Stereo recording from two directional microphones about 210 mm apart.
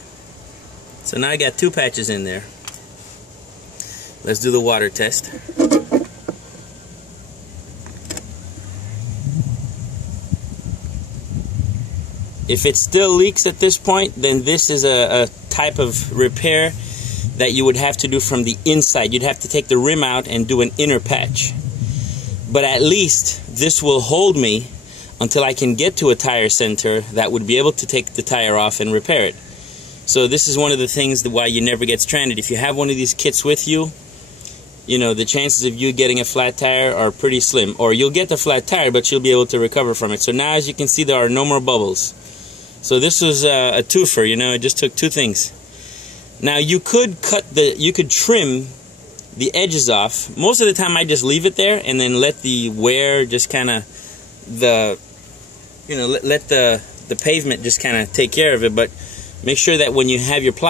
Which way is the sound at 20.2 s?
30° left (ahead or behind).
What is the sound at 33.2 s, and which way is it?
Speech, 30° left (ahead or behind).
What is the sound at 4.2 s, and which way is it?
Speech, 45° left (ahead or behind).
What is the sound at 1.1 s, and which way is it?
Speech, 50° left (ahead or behind).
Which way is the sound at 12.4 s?
20° left (ahead or behind).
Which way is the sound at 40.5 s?
25° left (ahead or behind).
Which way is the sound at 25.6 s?
30° left (ahead or behind).